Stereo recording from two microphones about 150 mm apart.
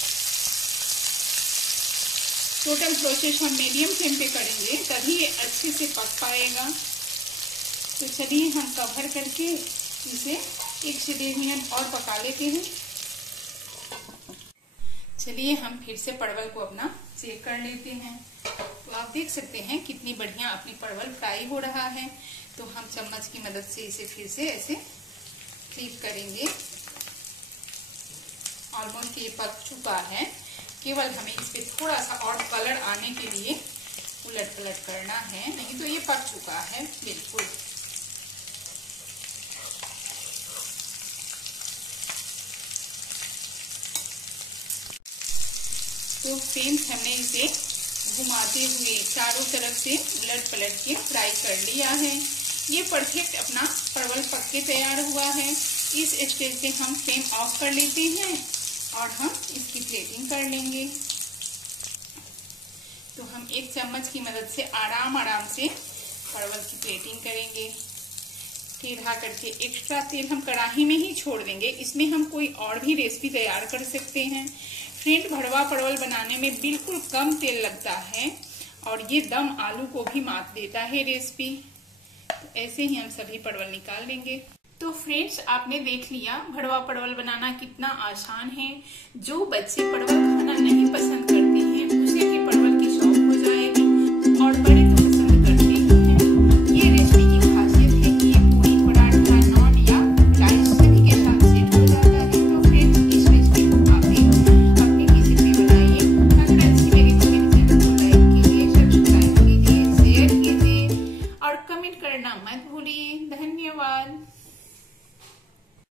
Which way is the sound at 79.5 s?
50° left (ahead or behind).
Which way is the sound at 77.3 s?
Centre (ahead or behind).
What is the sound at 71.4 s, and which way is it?
A woman's voice, 50° left (ahead or behind).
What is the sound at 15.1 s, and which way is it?
A woman's voice, 55° left (ahead or behind).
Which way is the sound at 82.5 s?
50° left (ahead or behind).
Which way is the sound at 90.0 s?
Centre (ahead or behind).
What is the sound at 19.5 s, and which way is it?
A woman's voice, 55° left (ahead or behind).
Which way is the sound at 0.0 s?
Centre (ahead or behind).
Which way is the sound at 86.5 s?
35° left (ahead or behind).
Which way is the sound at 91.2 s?
Centre (ahead or behind).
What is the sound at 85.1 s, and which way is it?
A woman's voice, 55° left (ahead or behind).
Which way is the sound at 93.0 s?
Centre (ahead or behind).